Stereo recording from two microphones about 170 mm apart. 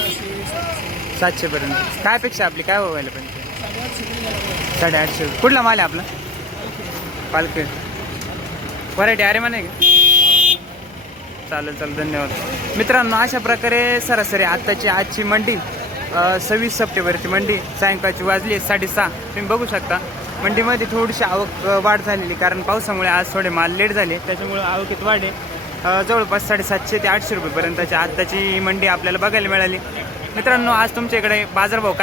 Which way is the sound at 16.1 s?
20° right (ahead or behind).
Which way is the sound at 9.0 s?
5° right (ahead or behind).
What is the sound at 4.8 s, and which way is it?
Speech, 20° right (ahead or behind).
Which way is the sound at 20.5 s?
15° right (ahead or behind).